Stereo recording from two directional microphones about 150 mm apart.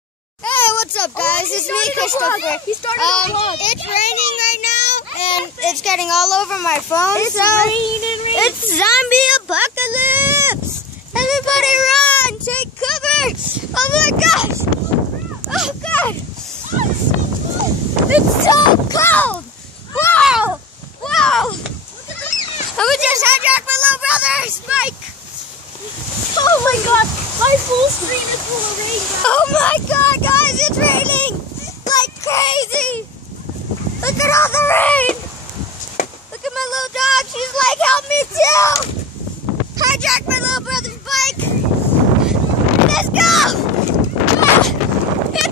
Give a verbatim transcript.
Hey, what's up, guys? Oh, it's me, Christopher. He started um, a vlog. It's raining right now, and it's getting all over my phone. It's so raining, raining. It's zombie apocalypse! Everybody run! Take cover! Oh my gosh! Oh god! It's so cold! Wow! Wow! I would just hijack my little brother, Spike! Oh my god! My full screen is full of rain, guys. Oh my god, guys! It's raining! Like crazy! Look at all the rain! Look at my little dog! She's like, help me too! Hijack my little brother's bike! Let's go!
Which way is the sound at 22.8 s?
Centre (ahead or behind).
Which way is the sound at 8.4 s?
15° left (ahead or behind).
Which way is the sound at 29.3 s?
10° left (ahead or behind).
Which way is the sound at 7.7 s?
35° left (ahead or behind).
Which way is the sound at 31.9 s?
20° left (ahead or behind).